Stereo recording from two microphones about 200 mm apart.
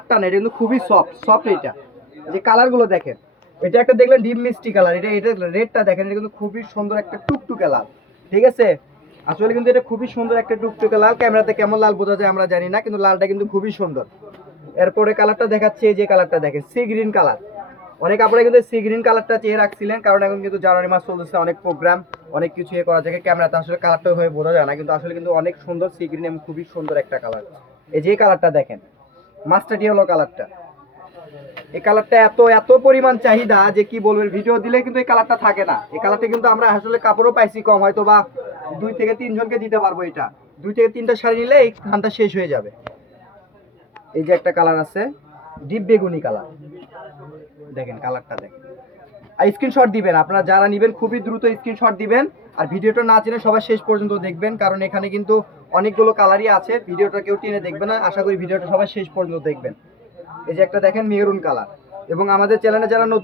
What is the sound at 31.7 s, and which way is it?
Speech, 55° right (ahead or behind).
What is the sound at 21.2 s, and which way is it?
Speech, 55° right (ahead or behind).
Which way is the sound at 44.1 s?
60° right (ahead or behind).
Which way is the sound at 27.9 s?
45° right (ahead or behind).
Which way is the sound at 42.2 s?
65° right (ahead or behind).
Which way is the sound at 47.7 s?
60° right (ahead or behind).